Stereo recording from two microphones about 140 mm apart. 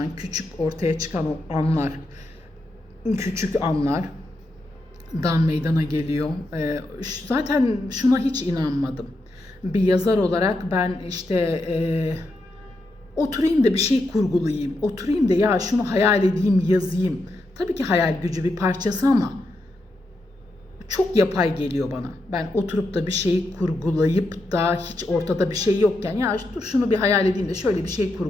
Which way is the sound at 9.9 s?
25° right (ahead or behind).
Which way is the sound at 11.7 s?
45° left (ahead or behind).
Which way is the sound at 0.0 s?
25° right (ahead or behind).